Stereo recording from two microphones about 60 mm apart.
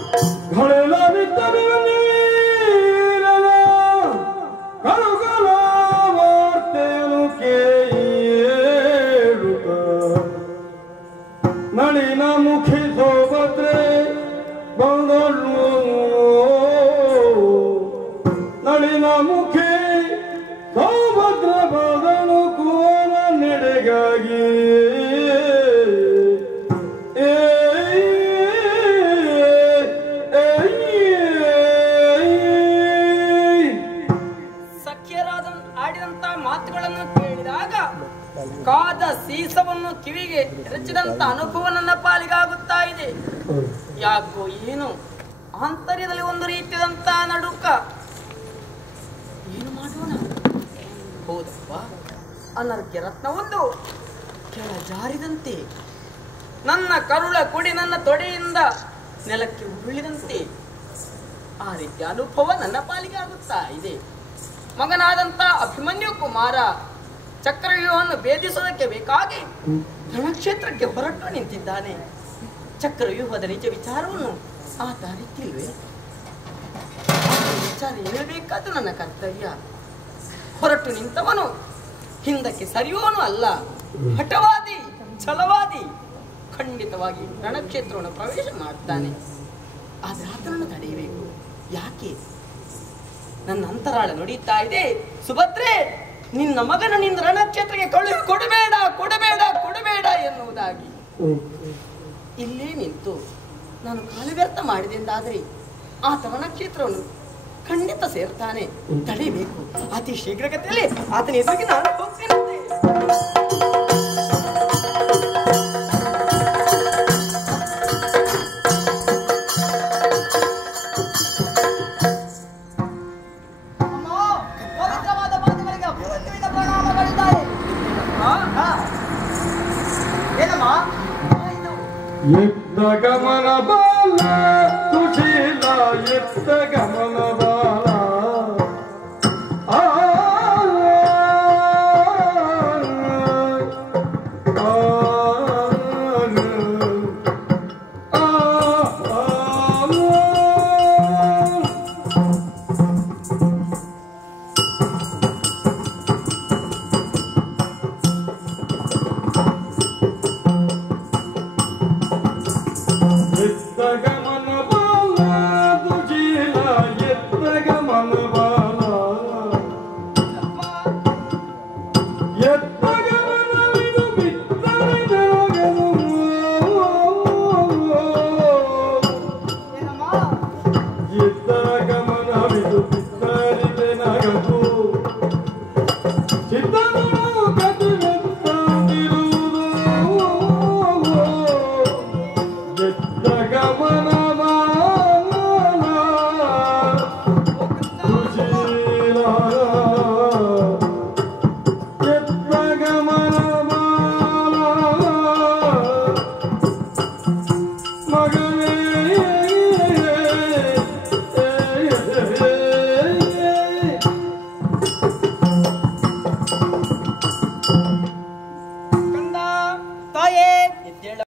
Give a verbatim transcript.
घड़ेला नितनी नीला करो गला वार्ते के रुक नलिना मुखी सोबत्रे बंदलू नलिना मुखी सोबत्रे बंदलू कुआन नेड़ेगागी ಕಾದ ಸೀಸವನ್ನು ಕಿವಿಗೆ ಎರಚಿದಂತ ಅನುಭವ ನನ್ನ ಪಾಲಿಗಾಗುತ್ತಾ ಇದೆ. ಯಾಕೋ ಏನು ಆಂತರ್ಯದಲ್ಲಿ ಒಂದು ರೀತಿಯಾದಂತ ನಡುಕ. ಏನು ಮಾಡೋಣ? ಹೌದಪ್ಪ, ಅನರ್ಘ್ಯ ರತ್ನವೊಂದು ಕೆಳ ಜಾರಿದಂತೆ, ನನ್ನ ಕರುಳ ಕುಡಿ ನನ್ನ ತೊಡೆಯಿಂದ ನೆಲಕ್ಕೆ ಉರುಳಿದಂತೆ ಆ ರೀತಿಯ ಅನುಭವ ನನ್ನ ಪಾಲಿಗೆ ಆಗುತ್ತಾ ಇದೆ. ಮಗನಾದಂತ ಅಭಿಮನ್ಯು ಕುಮಾರ ಚಕ್ರವ್ಯೂಹವನ್ನು ಭೇದಿಸುವುದಕ್ಕೆ ಬೇಕಾಗಿ ರಣಕ್ಷೇತ್ರಕ್ಕೆ ಹೊರಟು ನಿಂತಿದ್ದಾನೆ. ಚಕ್ರವ್ಯೂಹದ ನಿಜ ವಿಚಾರವನ್ನು ಆತ ಅರಿತಿಲ್ವೇ? ವಿಚಾರ ಹೇಳಬೇಕಾದ ನನ್ನ ಕರ್ತವ್ಯ. ಹೊರಟು ನಿಂತವನು ಹಿಂದಕ್ಕೆ ಸರಿಯೋನು ಅಲ್ಲ, ಹಠವಾದಿ, ಛಲವಾದಿ. ಖಂಡಿತವಾಗಿ ರಣಕ್ಷೇತ್ರವನ್ನು ಪ್ರವೇಶ ಮಾಡ್ತಾನೆ. ಆದ್ರೆ ಆತನನ್ನು ತಡೆಯಬೇಕು. ಯಾಕೆ? ನನ್ನ ಅಂತರಾಳ ನುಡಿತಾ ಇದೆ, ಸುಭದ್ರೆ ನಿನ್ನ ಮಗನ ನಿನ್ನ ರಣಕ್ಷೇತ್ರಕ್ಕೆ ಕಳುಹಿ ಕೊಡಬೇಡ ಕೊಡಬೇಡ ಕೊಡಬೇಡ ಎನ್ನುವುದಾಗಿ. ಇಲ್ಲೇ ನಿಂತು ನಾನು ಕಾಲು ವ್ಯರ್ಥ ಮಾಡಿದೆ ಎಂದಾದ್ರೆ ಆತ ರಣಕ್ಷೇತ್ರವನ್ನು ಖಂಡಿತ ಸೇರ್ತಾನೆ. ತಡೆಯಬೇಕು. ಅತಿ ಶೀಘ್ರಗತಿಯಲ್ಲಿ ಆತನ ಎದುರಿಗೆ ನಾನು ಹೋಗ್ತೇನೆ. युक्त गमन बाला तुझीला युक्त गमन बाला आ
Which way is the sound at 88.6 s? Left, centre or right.
Centre.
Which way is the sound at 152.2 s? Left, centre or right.
Centre.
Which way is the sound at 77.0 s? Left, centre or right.
Centre.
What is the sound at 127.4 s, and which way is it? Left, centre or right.
Vehicle, right.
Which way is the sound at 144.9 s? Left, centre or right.
Right.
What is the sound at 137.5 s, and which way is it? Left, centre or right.
Music, right.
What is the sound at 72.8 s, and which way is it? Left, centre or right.
A woman's voice, centre.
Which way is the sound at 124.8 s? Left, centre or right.
Centre.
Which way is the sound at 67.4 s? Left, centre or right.
Centre.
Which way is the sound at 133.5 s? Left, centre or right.
Right.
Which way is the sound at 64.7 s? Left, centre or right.
Centre.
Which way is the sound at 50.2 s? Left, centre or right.
Left.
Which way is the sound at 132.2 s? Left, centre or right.
Right.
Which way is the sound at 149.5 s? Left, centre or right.
Right.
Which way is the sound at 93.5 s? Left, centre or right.
Centre.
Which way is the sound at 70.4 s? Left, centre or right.
Centre.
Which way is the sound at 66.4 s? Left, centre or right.
Centre.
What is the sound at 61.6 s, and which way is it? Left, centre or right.
Speech, centre.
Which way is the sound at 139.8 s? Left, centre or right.
Right.